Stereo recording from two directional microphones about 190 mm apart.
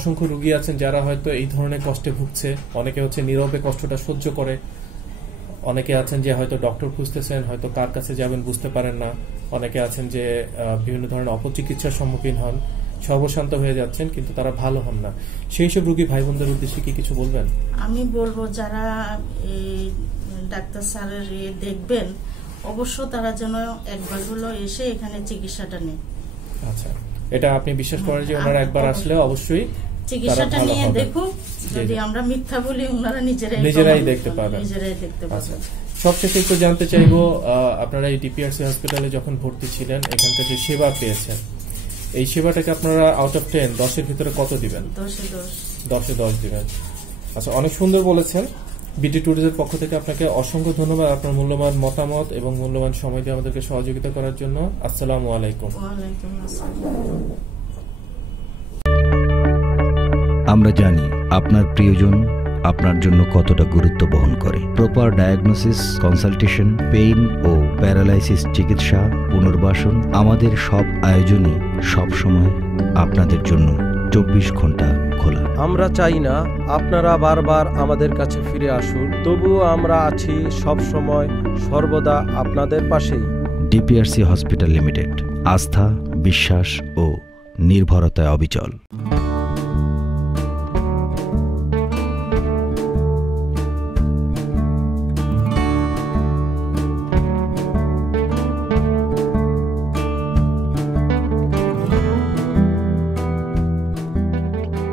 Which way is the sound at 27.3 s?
45° right (ahead or behind).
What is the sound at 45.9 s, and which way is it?
Speech, 45° right (ahead or behind).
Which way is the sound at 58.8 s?
Centre (ahead or behind).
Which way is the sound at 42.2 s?
45° right (ahead or behind).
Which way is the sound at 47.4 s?
40° right (ahead or behind).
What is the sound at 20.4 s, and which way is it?
Music, centre (ahead or behind).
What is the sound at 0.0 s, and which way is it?
Speech, 45° right (ahead or behind).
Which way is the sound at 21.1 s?
Centre (ahead or behind).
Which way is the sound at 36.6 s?
45° right (ahead or behind).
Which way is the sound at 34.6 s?
Centre (ahead or behind).